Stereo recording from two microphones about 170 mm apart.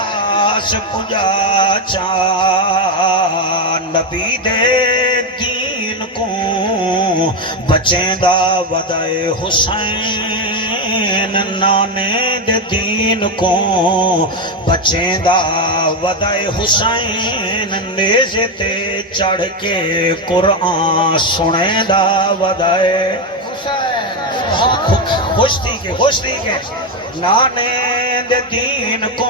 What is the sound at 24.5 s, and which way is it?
Music, 25° left (ahead or behind).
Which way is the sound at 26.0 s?
30° left (ahead or behind).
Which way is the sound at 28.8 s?
30° left (ahead or behind).